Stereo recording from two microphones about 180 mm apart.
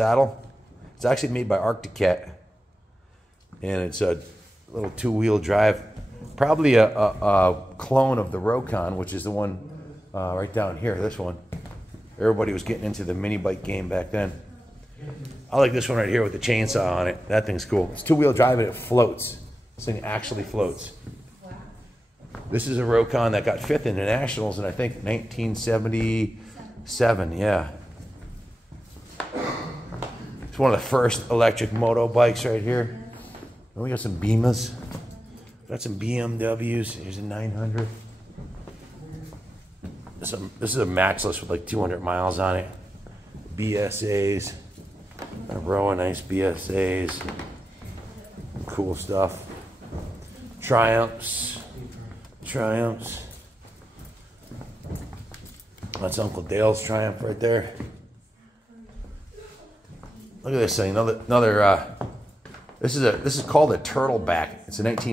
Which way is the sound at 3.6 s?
5° left (ahead or behind).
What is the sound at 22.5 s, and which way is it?
Speech, 10° right (ahead or behind).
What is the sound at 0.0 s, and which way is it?
Speech, centre (ahead or behind).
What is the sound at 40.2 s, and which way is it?
Speech, 10° right (ahead or behind).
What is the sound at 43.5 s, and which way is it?
Speech, 15° right (ahead or behind).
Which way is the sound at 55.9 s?
10° right (ahead or behind).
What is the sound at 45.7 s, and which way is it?
Speech, 10° right (ahead or behind).